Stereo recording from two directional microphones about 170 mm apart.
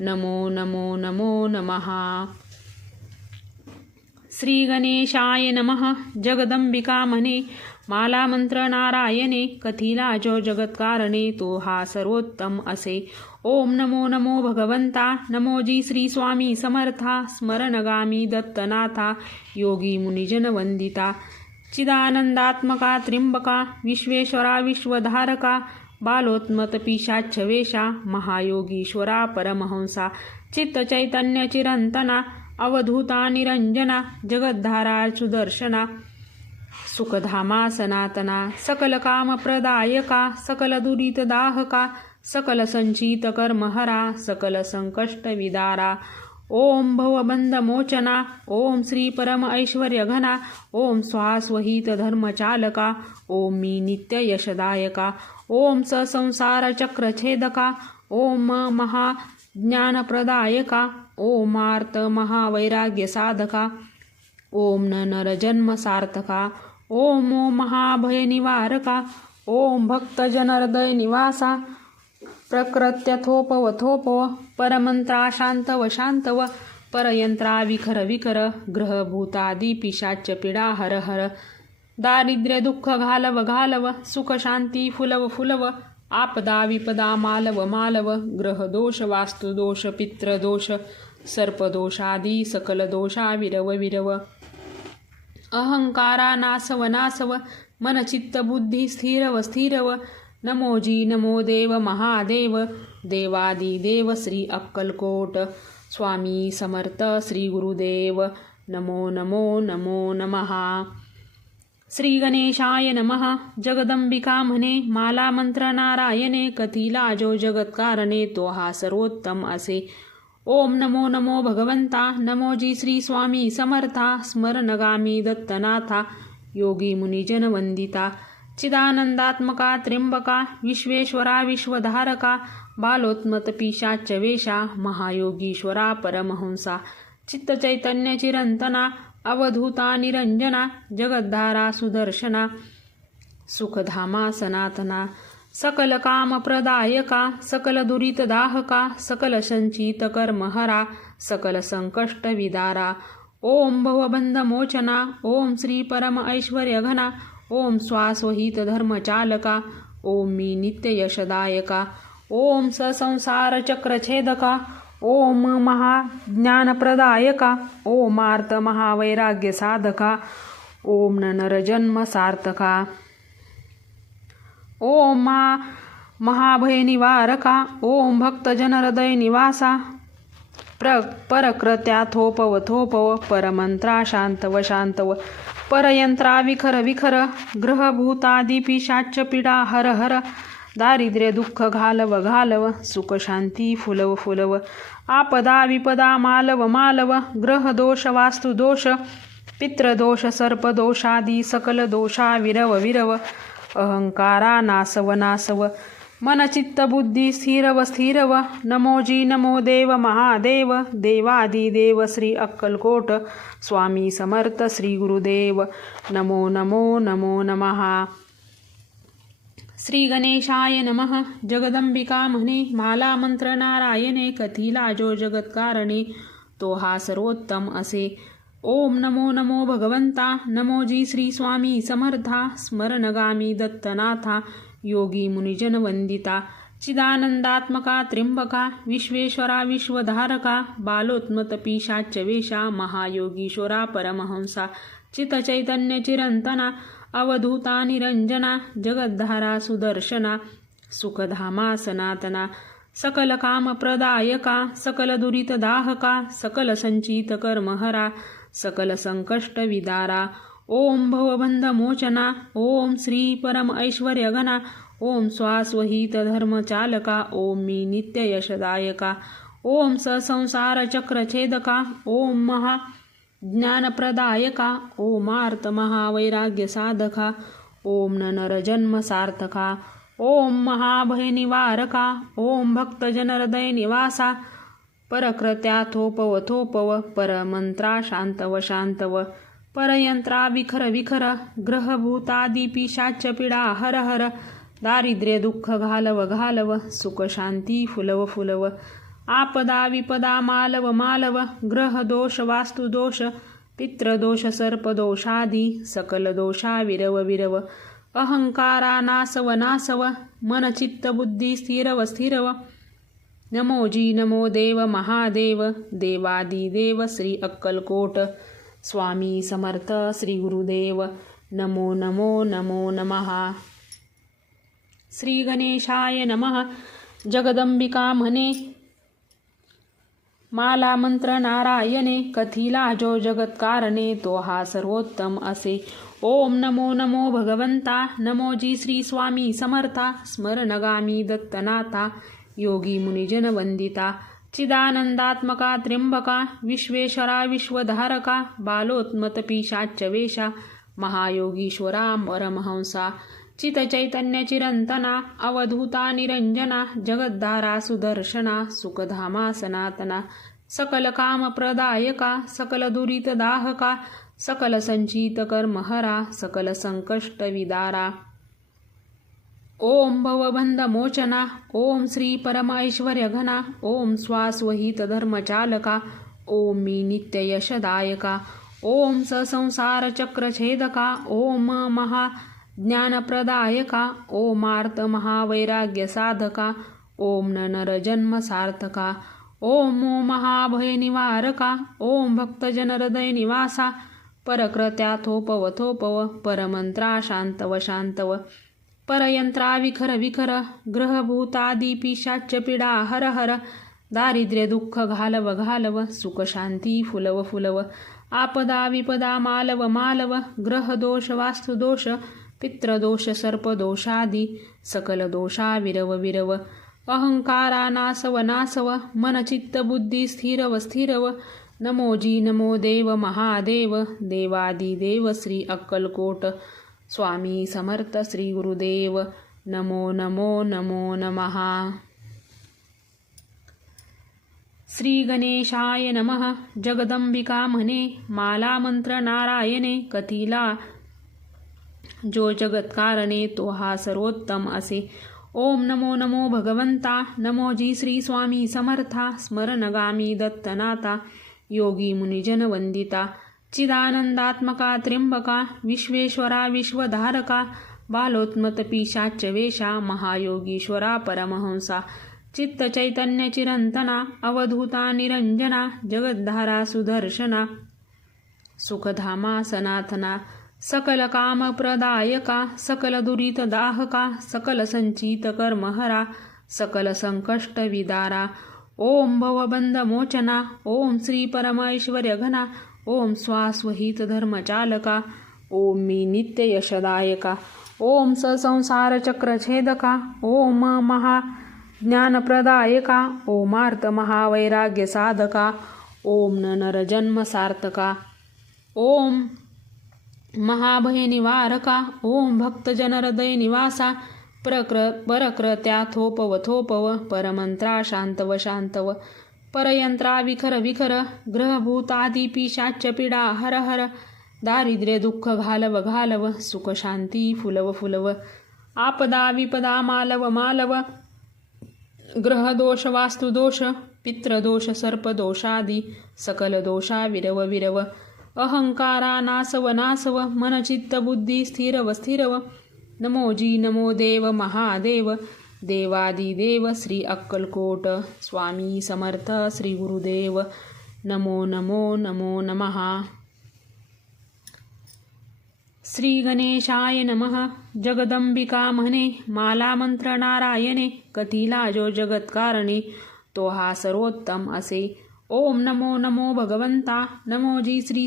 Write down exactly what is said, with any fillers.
नमो नमो नमो नमः। श्री गणेशाय नमः। जगदंबिका म्हणे माला मंत्र नारायणे, कथिला जो जगत्कारणे तो हा सर्वोत्तम असे। ओम नमो नमो भगवंता, नमोजी श्री स्वामी समर्था, स्मरणगामी दत्तनाथा, योगी मुनिजन वंदिता। चिदानंदात्मका त्र्यंबका, विश्वेश्वरा विश्वधारका, बालोत्मत पिशाच्यवेशा, महायोगीश्वरा परमहंसा। चित्त चैतन्य चिरंतना, अवधूता निरंजना, जगद्धारा सुदर्शना, सुखधामा सनातना। सकल काम प्रदायका, सकल दुरित दाहका, सकल संचित कर्महरा, सकल संकष्ट विदारा। ओम भवबंध मोचना, ओम श्री परम ऐश्वर्य घना, ओम स्वास्वहित धर्मचालका, ओम मी नित्य यशदायका, ओम स संसार चक्र छेदका, ओम महा ज्ञान प्रदायका, ओम आर्त महावैराग्य साधका, ओम न नर जन्म सार्थका, ओम ओ महाभय निवारका, ओम भक्त जनहृदय निवासा, प्रकृत्यथोपवथोपव, परमंत्रा शांतव शांतव, परयंत्रा विखर विकर, ग्रहभूतादि पिशाच्य पीडा हर हर। दारिद्र्य दुःख घालव घालव, सुख शांती फुलव फुलव, आपदा विपदा मालव मालव, ग्रह दोष वास्तु दोष पित्र दोष, सर्पदोषादी सकल दोषा विरव विरव। अहंकारा नासव नासव, मन चित्त बुद्धी स्थिरव स्थिरव। नमोजी नमो देव महादेव, देवादी देव श्री अक्कलकोट, स्वामी समर्थ श्री गुरुदेव, नमो नमो नमो नमः। श्री गणेशाय नमः। जगदंबिका म्हणे माला मंत्र नारायणे, कथिला जो जगत्कारणे तो हा सर्वोत्तम असे। ओम नमो नमो भगवंता, नमोजी श्री स्वामी समर्था, स्मरणगामी दत्तनाथा, योगी मुनिजन वंदिता। चिदानंदात्मका त्र्यंबका, विश्वेश्वरा विश्वधारका, बालोत्मत पिशाच्यवेशा, महायोगीश्वरा परमहंसा। चित्त चैतन्य चिरंतना, अवधूता निरंजना, जगद्धारा सुदर्शना, सुखधामा सनातना। सकल काम प्रदायका, सकल दुरित दाहका, सकल संचित कर्महरा, सकल संकष्ट विदारा। ओम भवबंध मोचना, ओम श्री परम ऐश्वर्य घना, ओम स्वास्वहित धर्मचालका, ओम मी नित्य यशदायका, ओम स संसार चक्र छेदका, ओम महा ज्ञान प्रदायका, ओम आर्त महावैराग्य साधका, ओम न नर जन्म सार्थका, ओम महाभय निवारका, ओम भक्त जनहृदय निवासा, प्र परकृत्याथोपवथोपव, परमंत्रा शांतव शांतव, परयंत्रा विखर विखर, ग्रहभूतादि पिशाच्य पीडा हर हर। दारिद्र्य दुःख घालव घालव, सुख शांती फुलव फुलव, आपदा विपदा मालव मालव, ग्रह दोष वास्तु दोष पितृदोष सर्पदोषादी सकल दोषा विरव विरव। अहंकारा नासव नासव, मन चित्त बुद्धी स्थिरव स्थिरव। नमोजी नमो देव महादेव, देवादी देव श्री अक्कलकोट, स्वामी समर्थ श्री गुरुदेव, नमो नमो नमो नमः। श्री गणेशाय नमः। जगदंबिका म्हणे माला मंत्र नारायणे, कथिला जो जगत्कारणे तो हा सर्वोत्तम असे। ओम नमो नमो भगवंता, नमोजी श्री स्वामी समर्था, स्मरणगामी दत्तनाथा, योगी मुनिजन वंदिता। चिदानंदात्मका त्र्यंबका, विश्वेश्वरा विश्वधारका, बालोत्मत पिशाच्यवेशा, महायोगीश्वरा परमहंसा। चित चैतन्य चिरंतना, अवधूता निरंजना, जगद्धारा सुदर्शना, सुखधामा सनातना। सकल काम प्रदायका, सकल दुरित दाहका, सकल संचित कर्महरा, सकल संकष्ट विदारा। ओम भवबंध मोचना, ओम श्री परम ऐश्वर्य घना, ओम स्वास्वहित धर्मचालका, ओम मी नित्य यशदायका, ओम स संसार चक्र छेदका, ओम महा ज्ञान प्रदायका, ओम आर्त महावैराग्य साधका, ओम न नर जन्म सार्थका, ओम महाभय निवारका, ओम भक्त जनहृदय निवासा, परक्रत्या थोपव थोपव, परमंत्रा शांतव शांतव, परयंत्रा विखर विखर, ग्रहभूतादी पिशाच पीडा हर हर, दारिद्र्य दुःख घालव घालव, सुख शांती फुलव फुलव, आपदा विपदा मालव मालव, ग्रह दोष वास्तु दोष, पितृदोष सर्पदोषादी, सकल दोषा विरव विरव, अहंकारा नासव नासव, मन चित्त बुद्धी स्थिरव स्थिरव, नमोजी नमो देव महादेव, देवादिदेव श्री अक्कलकोट, स्वामी समर्थ श्री गुरुदेव, नमो नमो नमो नमः। श्री गणेशाय नमः। जगदंबिका म्हणे, माला मंत्र नारायणे, कथिला जो जगत कारणे, तो हा सर्वोत्तम असे। ओम नमो नमो भगवंता, नमोजी श्री स्वामी समर्था, स्मरणगामी दत्तनाथा, योगी मुनिजन वंदिता, चिदानंदात्मका त्र्यंबका, विश्वेश्वरा विश्वधारका, बालोत्मत पिशाच वेशा, महायोगीश्वरा परमहंसा, चित चैतन्य चिरंतना, अवधूता निरंजना, जगद्धारा सुदर्शना, सुखधामा सनातना, सकल काम प्रदायका, सकल दुरित दाहका, सकल संचित कर्महरा, सकल संकष्ट विदारा, ओम भवबंध मोचना, ओम श्री परमैश्वर्य घना, ओम स्वास्वहित धर्मचालका, ओम मी नित्य यशदायका, ओम ससंसार चक्र छेदका, ओम महा ज्ञानप्रदायका, ओमार्थ महावैराग्य साधका, ओम नर जन्म सार्थका, ओम महाभय निवारका, ओम भक्तजन हृदय निवासा, परक्रत्या थोपव थोपव, परमंत्रा शांतव शांतव, परयंत्रा विखर विखर, ग्रहभूतादी पिशाच पीडा हर हर, दारिद्र्य दुःख घालव घालव, सुख शांती फुलव फुलव, आपदा विपदा मालव मालव, ग्रह दोष वास्तु दोष, पितृदोष सर्पदोषादी, सकल दोषा विरव विरव, अहंकारा नासव नासव, मन चित्त बुद्धी स्थिरव स्थिरव, नमोजी नमो देव महादेव, देवादिदेव श्री अक्कलकोट, स्वामी समर्थ श्री गुरुदेव, नमो नमो नमो नमः। श्री गणेशाय नमः। जगदंबिका म्हणे, माला मंत्र नारायणे, कथिला जो जगत कारणे, तो हा सर्वोत्तम असे। ओम नमो नमो भगवंता, नमोजी श्री स्वामी समर्था, स्मरणगामी दत्तनाथा, योगी मुनिजन वंदिता, चिदानंदात्मका त्र्यंबका, विश्वेश्वरा विश्वधारका, बालोत्मत पिशाच वेशा, महायोगीश्वरा परमहंसा, चित्त चैतन्य चिरंतना, अवधूता निरंजना, जगद्धारा सुदर्शना, सुखधामा सनातना, सकल काम प्रदायका, सकल दुरित दाहका, सकल संचित कर्महरा, सकल संकष्ट विदारा, ओम भवबंध मोचना, ओम श्री परमैश्वर्य घना, ओम स्वास्वहित धर्मचालका, ओम मी नित्य यशदायका, ओम ससंसार चक्र छेदका, ओम महा ज्ञानप्रदायका, ओमार्थ महावैराग्य साधका, ओम नर जन्म सार्थका, ओम महाभय निवारका, ओम भक्तजन हृदय निवासा, प्रक्र परक्रत्या थोपव थोपव, परमंत्रा शांतव शांतव, परयंत्रा विखर विखर, ग्रहभूतादी पिशाच पीडा हर हर, दारिद्र्य दुःख घालव घालव, सुख शांती फुलव फुलव, आपदा विपदा मालव मालव, ग्रह दोष वास्तु दोष, पितृदोष सर्पदोषादी, सकल दोषा विरव विरव, अहंकारा नासव नासव, मन चित्त बुद्धी स्थिरव स्थिरव, नमोजी नमो देव महादेव, देवादिदेव श्री अक्कलकोट, स्वामी समर्थ श्री गुरुदेव, नमो नमो नमो नमः। श्री गणेशाय नमः। जगदंबिका म्हणे, माला मंत्र नारायणे, कथिला जो जगत कारणे, तो हा सर्वोत्तम असे। ओम नमो नमो भगवंता, नमोजी श्री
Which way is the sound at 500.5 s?
20° left (ahead or behind).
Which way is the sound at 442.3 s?
10° left (ahead or behind).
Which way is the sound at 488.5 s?
20° left (ahead or behind).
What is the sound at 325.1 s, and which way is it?
Speech, 15° left (ahead or behind).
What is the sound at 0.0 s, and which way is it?
A woman's voice, 10° left (ahead or behind).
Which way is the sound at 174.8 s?
10° left (ahead or behind).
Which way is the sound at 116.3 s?
15° left (ahead or behind).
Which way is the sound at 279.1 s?
15° left (ahead or behind).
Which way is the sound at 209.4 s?
10° left (ahead or behind).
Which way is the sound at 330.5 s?
15° left (ahead or behind).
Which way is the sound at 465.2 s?
10° left (ahead or behind).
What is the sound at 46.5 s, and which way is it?
A woman's voice, 15° left (ahead or behind).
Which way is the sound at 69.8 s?
15° left (ahead or behind).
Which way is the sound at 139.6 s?
15° left (ahead or behind).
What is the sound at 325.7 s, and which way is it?
Speech, 15° left (ahead or behind).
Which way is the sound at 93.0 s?
25° left (ahead or behind).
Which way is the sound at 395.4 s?
15° left (ahead or behind).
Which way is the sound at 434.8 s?
10° left (ahead or behind).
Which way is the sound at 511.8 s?
20° left (ahead or behind).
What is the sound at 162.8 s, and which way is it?
Speech, 15° left (ahead or behind).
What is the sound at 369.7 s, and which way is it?
A woman's voice, 15° left (ahead or behind).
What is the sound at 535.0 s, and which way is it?
Speech, 20° left (ahead or behind).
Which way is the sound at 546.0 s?
15° left (ahead or behind).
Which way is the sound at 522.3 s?
20° left (ahead or behind).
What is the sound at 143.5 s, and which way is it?
A woman's voice, 15° left (ahead or behind).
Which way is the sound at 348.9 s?
10° left (ahead or behind).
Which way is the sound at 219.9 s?
15° left (ahead or behind).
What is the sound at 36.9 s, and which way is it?
Speech, 15° left (ahead or behind).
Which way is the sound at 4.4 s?
10° left (ahead or behind).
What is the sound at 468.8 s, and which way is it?
Speech, 15° left (ahead or behind).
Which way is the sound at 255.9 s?
15° left (ahead or behind).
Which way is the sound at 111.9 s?
15° left (ahead or behind).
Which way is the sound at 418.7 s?
20° left (ahead or behind).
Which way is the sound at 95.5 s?
25° left (ahead or behind).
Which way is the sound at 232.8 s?
15° left (ahead or behind).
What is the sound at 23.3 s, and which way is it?
Speech, 15° left (ahead or behind).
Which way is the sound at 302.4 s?
15° left (ahead or behind).